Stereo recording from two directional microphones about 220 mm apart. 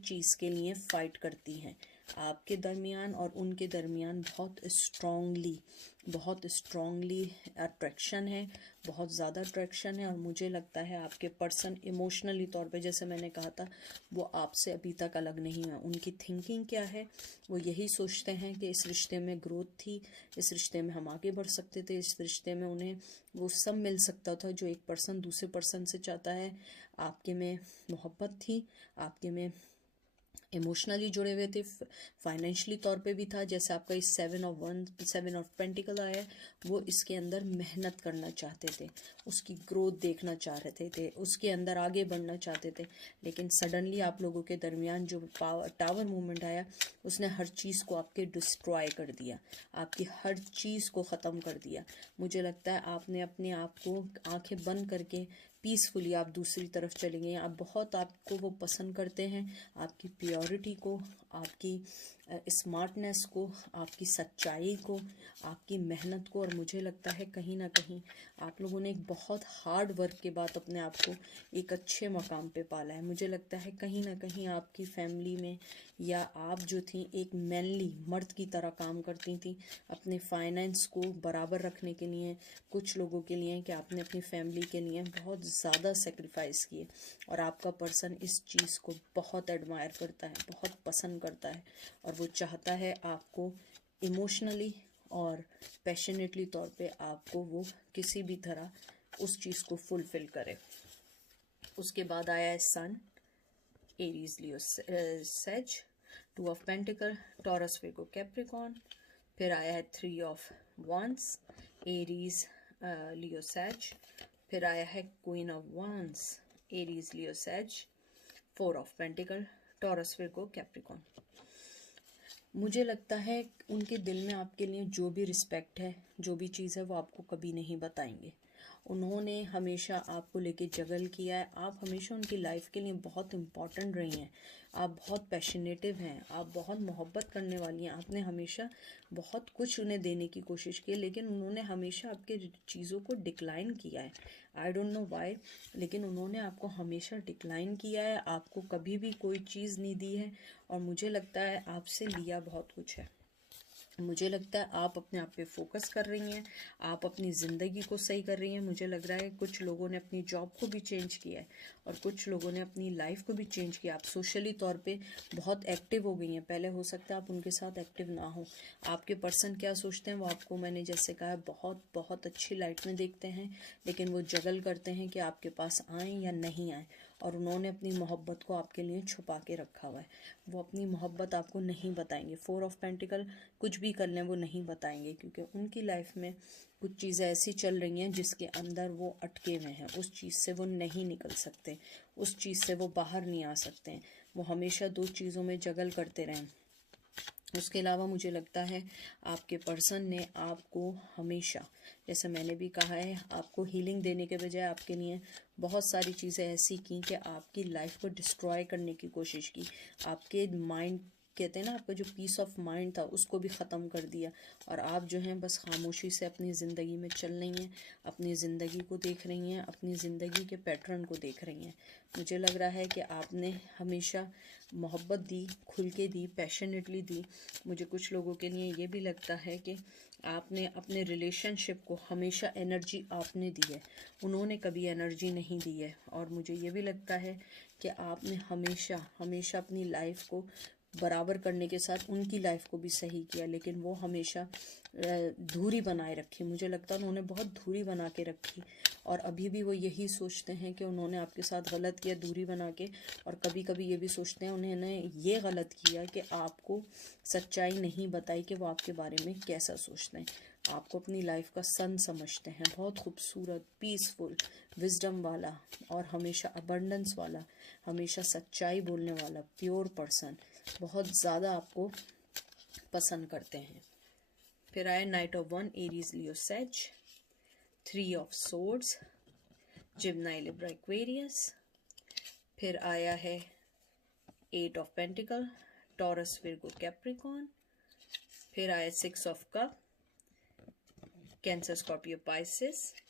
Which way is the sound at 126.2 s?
30° left (ahead or behind).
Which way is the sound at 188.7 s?
30° left (ahead or behind).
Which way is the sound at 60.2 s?
55° left (ahead or behind).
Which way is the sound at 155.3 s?
60° left (ahead or behind).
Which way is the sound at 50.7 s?
35° left (ahead or behind).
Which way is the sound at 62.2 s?
30° left (ahead or behind).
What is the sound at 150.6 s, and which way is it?
Speech, 35° left (ahead or behind).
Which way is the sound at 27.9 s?
30° left (ahead or behind).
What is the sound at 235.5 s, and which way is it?
Speech, 55° left (ahead or behind).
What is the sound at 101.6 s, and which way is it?
Speech, 45° left (ahead or behind).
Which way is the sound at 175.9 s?
55° left (ahead or behind).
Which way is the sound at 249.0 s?
30° left (ahead or behind).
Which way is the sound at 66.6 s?
35° left (ahead or behind).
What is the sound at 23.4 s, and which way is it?
Speech, 35° left (ahead or behind).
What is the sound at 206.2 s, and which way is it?
Speech, 35° left (ahead or behind).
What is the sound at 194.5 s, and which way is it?
Speech, 50° left (ahead or behind).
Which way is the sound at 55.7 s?
35° left (ahead or behind).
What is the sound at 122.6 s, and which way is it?
Speech, 30° left (ahead or behind).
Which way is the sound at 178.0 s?
30° left (ahead or behind).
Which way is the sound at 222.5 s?
35° left (ahead or behind).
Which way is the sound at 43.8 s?
35° left (ahead or behind).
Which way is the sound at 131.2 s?
30° left (ahead or behind).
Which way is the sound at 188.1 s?
50° left (ahead or behind).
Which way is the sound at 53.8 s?
55° left (ahead or behind).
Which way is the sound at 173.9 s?
55° left (ahead or behind).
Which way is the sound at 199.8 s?
35° left (ahead or behind).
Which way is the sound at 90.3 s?
55° left (ahead or behind).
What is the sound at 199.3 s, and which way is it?
Speech, 50° left (ahead or behind).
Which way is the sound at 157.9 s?
40° left (ahead or behind).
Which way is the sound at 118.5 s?
45° left (ahead or behind).